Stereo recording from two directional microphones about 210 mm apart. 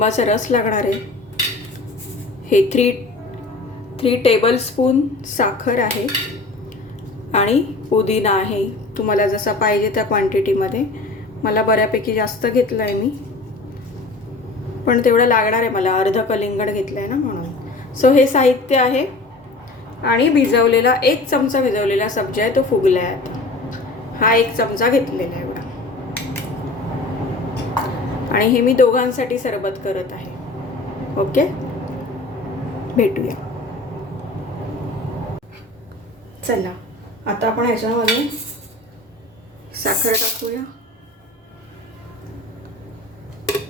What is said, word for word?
लिंबाचा रस लागणार आहे. हे थ्री थ्री टेबलस्पून साखर आहे आणि पुदिना आहे. तुम्हाला जसा पाहिजे त्या क्वांटिटीमध्ये. मला बऱ्यापैकी जास्त घेतला आहे मी, पण तेवढं लागणार आहे मला. अर्ध कलिंगड घेतलं आहे ना म्हणून. सो हे साहित्य आहे. आणि भिजवलेला एक चमचा भिजवलेला सब्जा आहे, तो फुगला आहे आता. हा एक चमचा घेतलेला आहे एवढा. आणि हे मी दोघांसाठी सरबत करत आहे. ओके, भेटूया. चला आता आपण ह्याच्यामध्ये साखर टाकूया.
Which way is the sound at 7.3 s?
30° left (ahead or behind).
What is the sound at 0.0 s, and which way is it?
A woman's voice, 30° left (ahead or behind).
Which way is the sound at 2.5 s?
35° left (ahead or behind).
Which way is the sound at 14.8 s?
40° left (ahead or behind).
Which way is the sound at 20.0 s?
50° left (ahead or behind).